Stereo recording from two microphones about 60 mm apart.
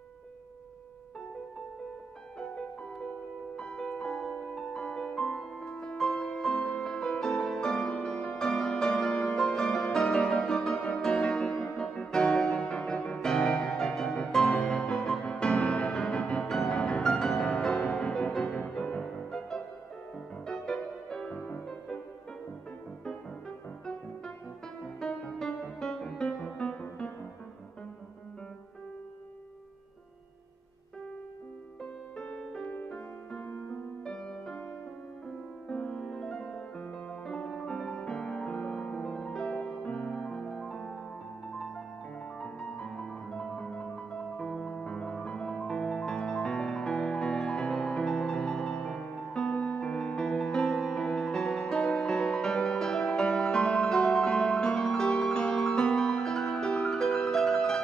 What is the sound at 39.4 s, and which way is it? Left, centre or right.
Music, centre.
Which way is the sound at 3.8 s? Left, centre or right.
Centre.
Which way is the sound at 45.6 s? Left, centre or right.
Centre.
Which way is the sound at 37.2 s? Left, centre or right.
Centre.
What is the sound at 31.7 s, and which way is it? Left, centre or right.
Music, centre.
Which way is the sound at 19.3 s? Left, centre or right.
Centre.